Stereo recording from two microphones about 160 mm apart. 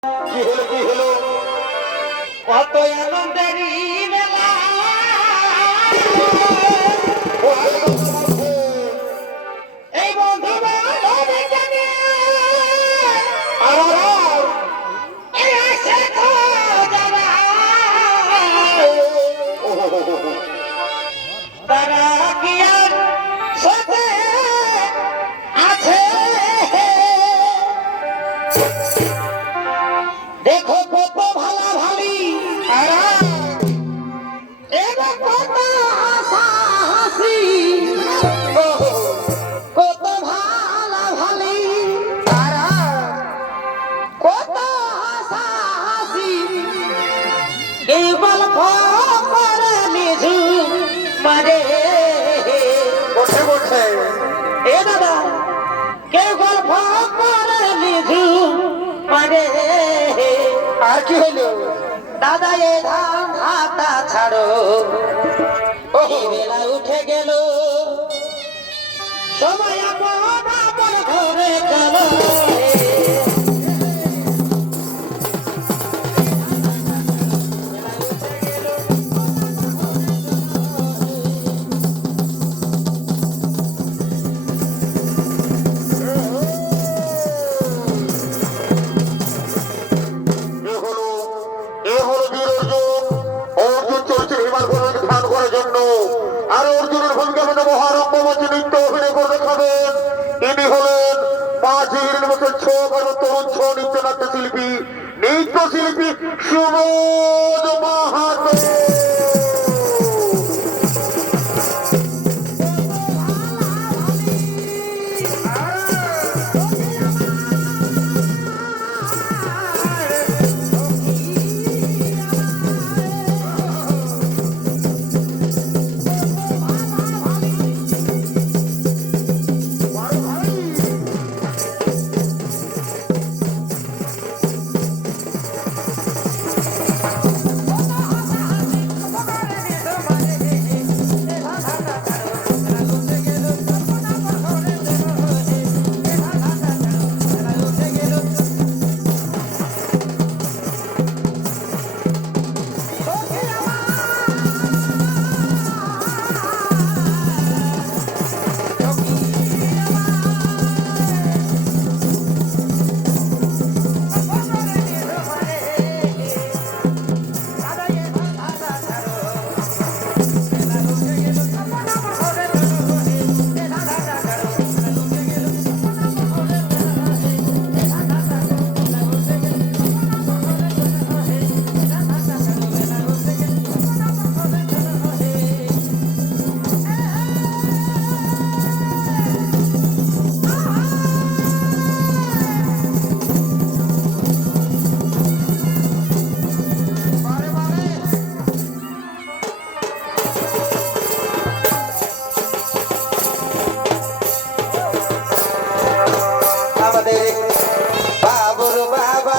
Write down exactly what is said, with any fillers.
কি হলো কি হলো কত আনন্দেরই মেলা এই বন্ধু তারা কি আর সাথে আছে দেখো কত ভালা ভালি এবার কত হাসা হাসি কত ভালা ভালি কত হাসা হাসি এই গল্প করে নিজু মারে বসে বসে এ দাদা কে গল্প করে নিজু মারে আর কি হলো দাদা এ ধান হাতা ছাড়ো বেলা উঠে গেল সময় আপন ঘরে গেল আর অর্জুনের ভূমিকা মহারম্ভ মঞ্চে নৃত্য অভিনয় করে দেখাবেন ইনি হলেন পাঁচ বছর ছ তরুণ ছ নৃত্যনাট্য শিল্পী নৃত্য শিল্পী সুবোধ মাহাতো। আমাদের বাবুর বাবা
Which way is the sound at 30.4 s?
45° right (ahead or behind).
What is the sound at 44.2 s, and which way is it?
Music, 5° right (ahead or behind).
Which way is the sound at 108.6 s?
55° right (ahead or behind).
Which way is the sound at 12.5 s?
45° right (ahead or behind).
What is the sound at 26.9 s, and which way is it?
Music, 45° right (ahead or behind).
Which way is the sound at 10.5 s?
50° right (ahead or behind).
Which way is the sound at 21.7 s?
50° right (ahead or behind).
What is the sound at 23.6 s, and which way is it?
Music, 45° right (ahead or behind).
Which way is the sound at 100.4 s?
15° left (ahead or behind).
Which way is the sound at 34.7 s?
45° right (ahead or behind).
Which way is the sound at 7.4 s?
45° right (ahead or behind).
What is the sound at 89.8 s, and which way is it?
Music, 60° right (ahead or behind).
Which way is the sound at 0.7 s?
45° right (ahead or behind).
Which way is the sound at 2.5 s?
45° right (ahead or behind).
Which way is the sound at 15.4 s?
45° right (ahead or behind).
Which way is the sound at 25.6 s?
45° right (ahead or behind).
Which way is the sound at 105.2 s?
15° left (ahead or behind).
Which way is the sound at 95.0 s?
15° left (ahead or behind).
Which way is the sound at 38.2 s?
40° right (ahead or behind).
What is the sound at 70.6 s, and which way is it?
Music, 50° right (ahead or behind).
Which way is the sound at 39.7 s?
25° right (ahead or behind).